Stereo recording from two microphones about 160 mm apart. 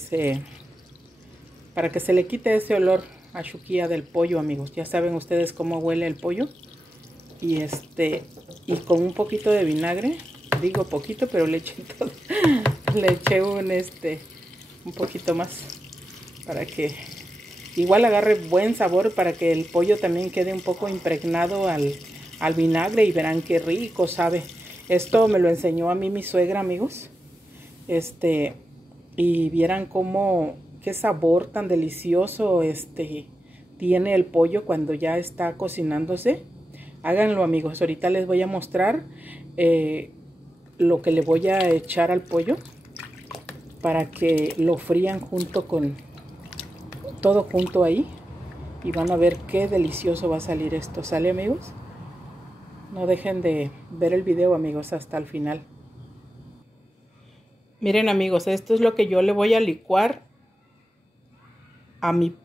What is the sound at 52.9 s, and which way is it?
Speech, 10° right (ahead or behind).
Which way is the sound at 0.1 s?
15° right (ahead or behind).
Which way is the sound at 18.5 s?
10° right (ahead or behind).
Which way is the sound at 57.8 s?
Centre (ahead or behind).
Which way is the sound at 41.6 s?
10° right (ahead or behind).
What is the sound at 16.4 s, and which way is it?
Speech, centre (ahead or behind).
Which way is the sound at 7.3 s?
15° right (ahead or behind).